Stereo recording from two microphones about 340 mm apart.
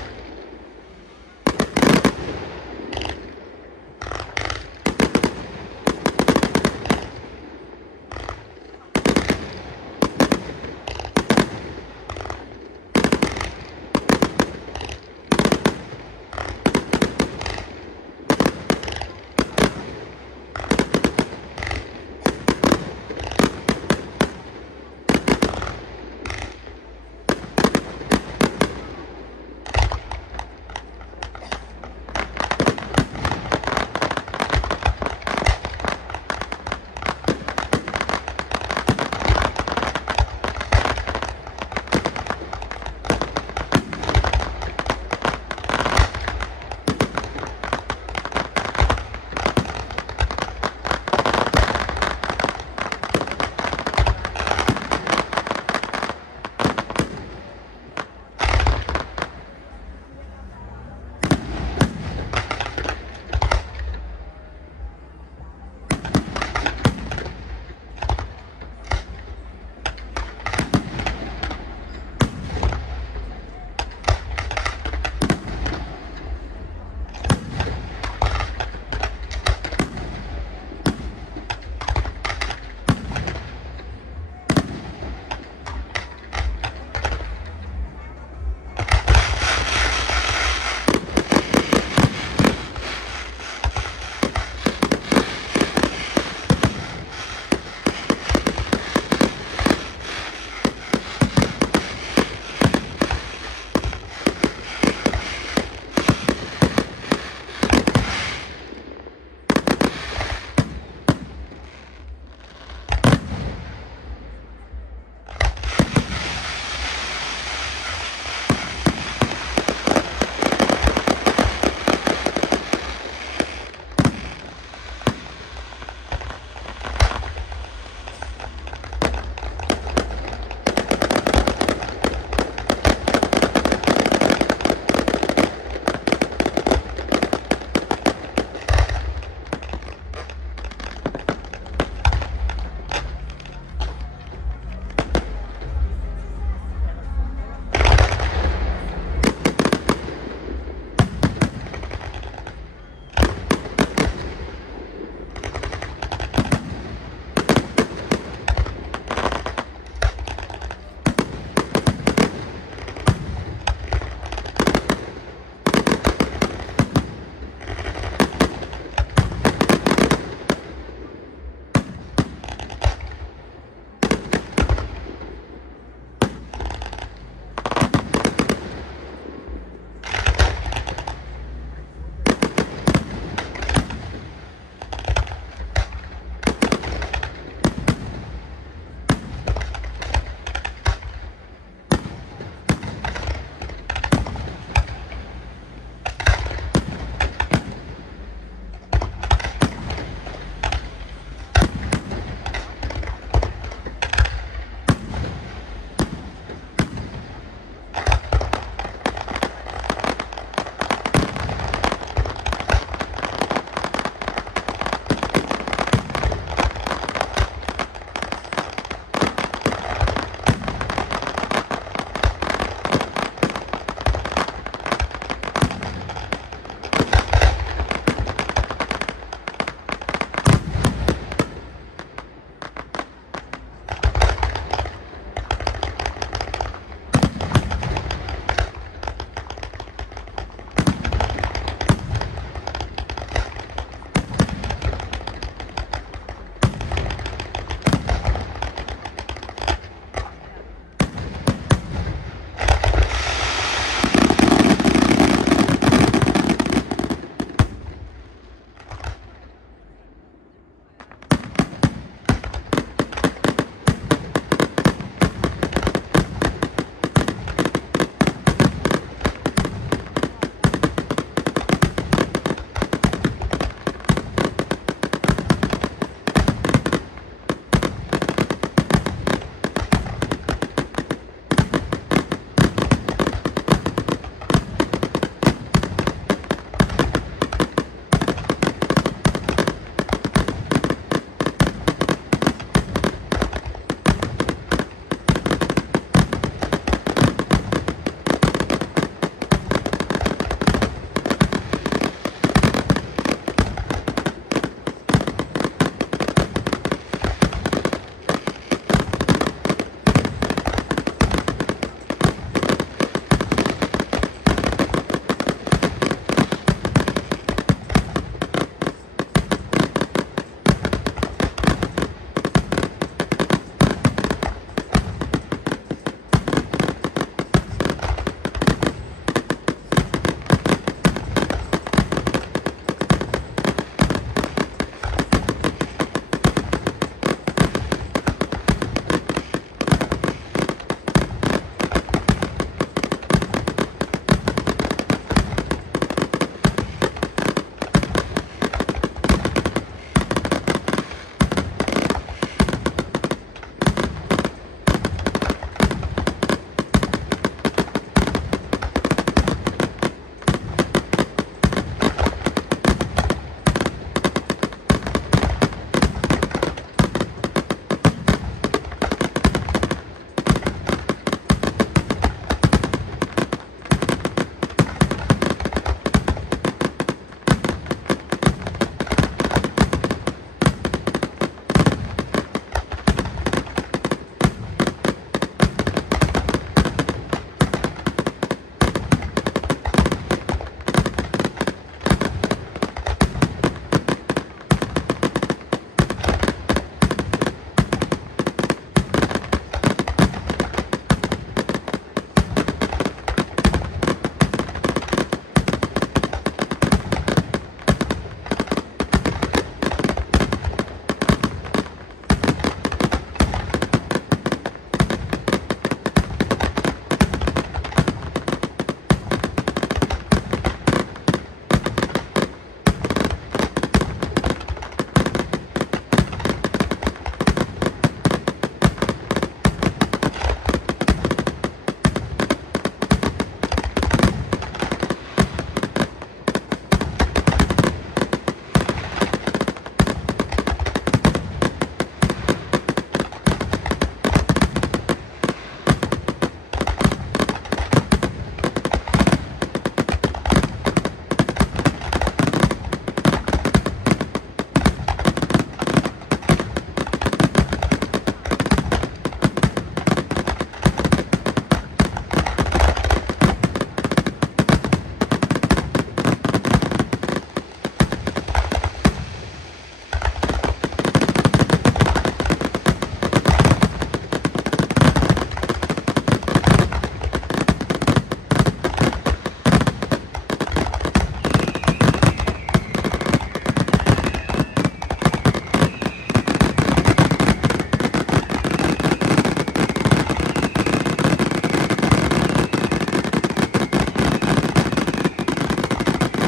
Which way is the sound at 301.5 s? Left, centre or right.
Centre.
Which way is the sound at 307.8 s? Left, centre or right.
Centre.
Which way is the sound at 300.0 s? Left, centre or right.
Centre.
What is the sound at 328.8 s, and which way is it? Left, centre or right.
Fireworks, centre.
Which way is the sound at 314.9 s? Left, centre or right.
Centre.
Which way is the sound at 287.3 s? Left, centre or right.
Centre.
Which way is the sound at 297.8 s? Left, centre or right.
Centre.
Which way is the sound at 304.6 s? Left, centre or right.
Centre.